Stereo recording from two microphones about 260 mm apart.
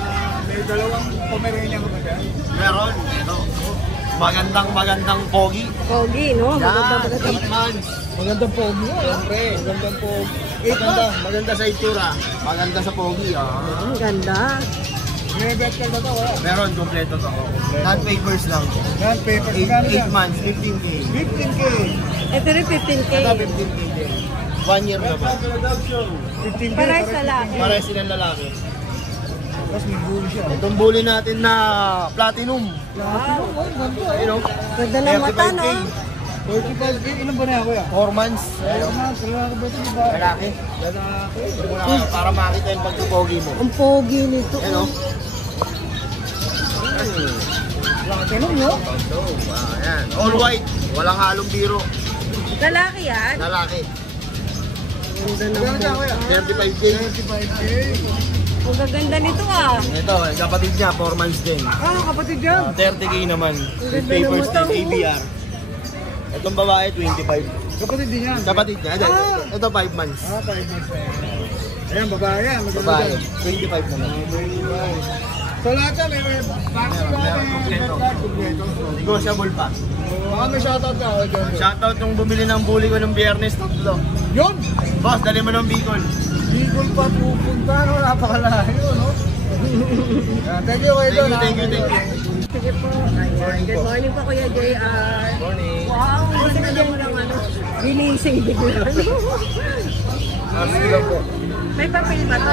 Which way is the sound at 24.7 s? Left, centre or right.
Left.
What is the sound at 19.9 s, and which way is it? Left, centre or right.
Speech, centre.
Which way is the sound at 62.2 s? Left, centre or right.
Left.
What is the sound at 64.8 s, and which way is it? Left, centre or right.
Speech, left.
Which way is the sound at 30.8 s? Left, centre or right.
Centre.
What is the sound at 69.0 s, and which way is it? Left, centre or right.
Speech, left.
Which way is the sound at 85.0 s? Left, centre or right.
Centre.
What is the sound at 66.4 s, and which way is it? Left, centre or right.
Speech, left.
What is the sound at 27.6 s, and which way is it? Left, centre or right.
Speech, left.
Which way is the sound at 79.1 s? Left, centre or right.
Centre.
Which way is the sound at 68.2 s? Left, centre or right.
Left.